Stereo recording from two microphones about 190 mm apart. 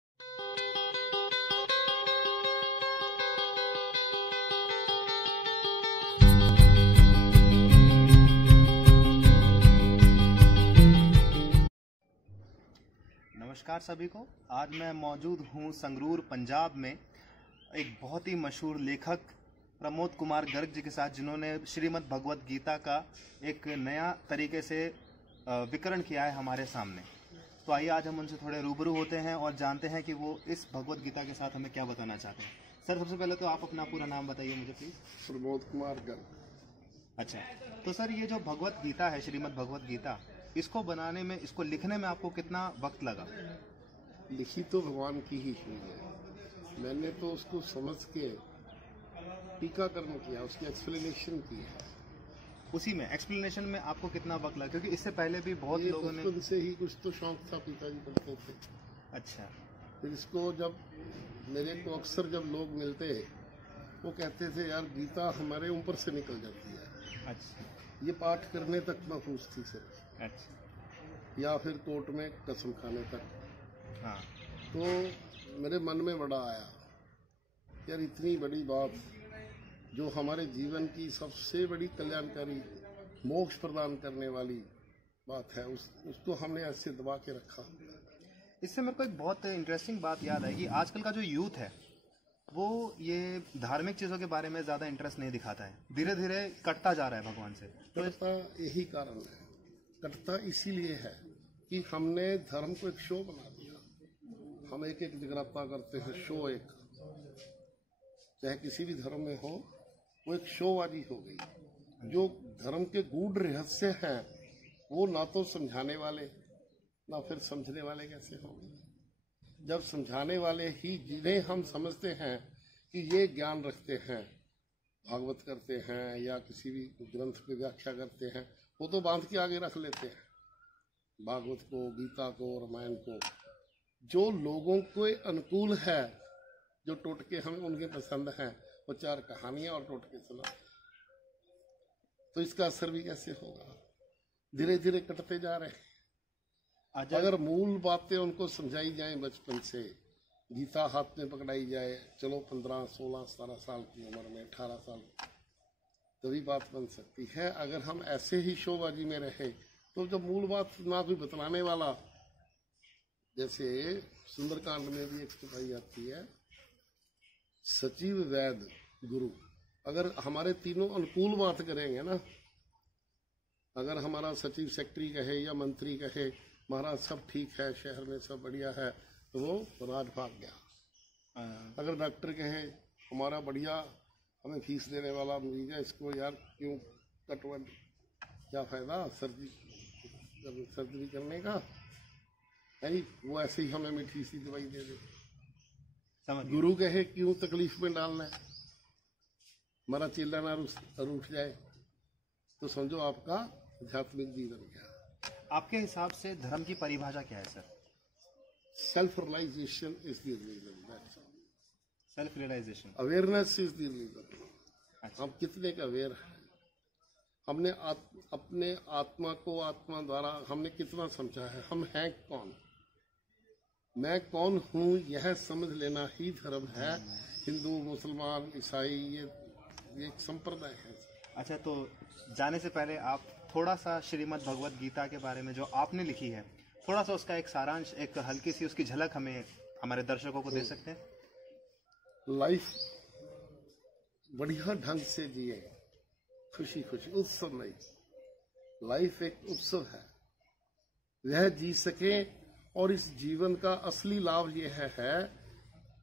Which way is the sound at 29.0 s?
10° left (ahead or behind).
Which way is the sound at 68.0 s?
15° right (ahead or behind).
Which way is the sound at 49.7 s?
15° right (ahead or behind).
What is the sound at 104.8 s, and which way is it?
A man's voice, 15° right (ahead or behind).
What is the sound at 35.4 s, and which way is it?
Speech, 15° right (ahead or behind).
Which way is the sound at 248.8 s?
10° right (ahead or behind).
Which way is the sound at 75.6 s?
15° right (ahead or behind).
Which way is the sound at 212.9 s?
10° right (ahead or behind).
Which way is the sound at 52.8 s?
40° left (ahead or behind).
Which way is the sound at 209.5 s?
25° right (ahead or behind).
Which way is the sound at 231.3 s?
35° left (ahead or behind).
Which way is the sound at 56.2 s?
50° right (ahead or behind).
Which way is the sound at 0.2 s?
20° left (ahead or behind).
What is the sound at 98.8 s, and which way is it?
Speech, 35° right (ahead or behind).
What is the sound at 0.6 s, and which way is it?
Music, 40° left (ahead or behind).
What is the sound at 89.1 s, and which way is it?
A man's voice, 15° left (ahead or behind).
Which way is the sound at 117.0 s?
10° right (ahead or behind).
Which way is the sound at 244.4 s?
10° right (ahead or behind).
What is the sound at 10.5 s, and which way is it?
Music, 40° left (ahead or behind).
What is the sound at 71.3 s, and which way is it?
A man's voice, 15° right (ahead or behind).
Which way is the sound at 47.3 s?
10° left (ahead or behind).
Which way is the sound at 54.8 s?
10° left (ahead or behind).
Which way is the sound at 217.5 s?
15° right (ahead or behind).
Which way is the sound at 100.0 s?
10° right (ahead or behind).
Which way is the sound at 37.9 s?
35° left (ahead or behind).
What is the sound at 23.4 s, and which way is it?
A man's voice, centre (ahead or behind).